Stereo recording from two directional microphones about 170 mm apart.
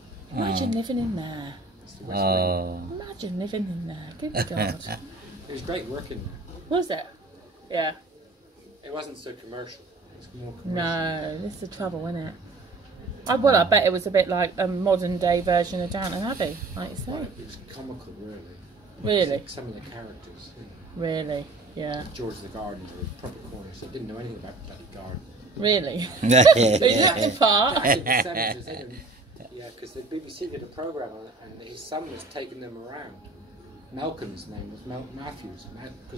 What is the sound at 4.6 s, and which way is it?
Speech, 65° right (ahead or behind).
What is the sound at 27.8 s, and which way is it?
A man's voice, 60° right (ahead or behind).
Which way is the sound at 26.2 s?
40° right (ahead or behind).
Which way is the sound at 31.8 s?
30° right (ahead or behind).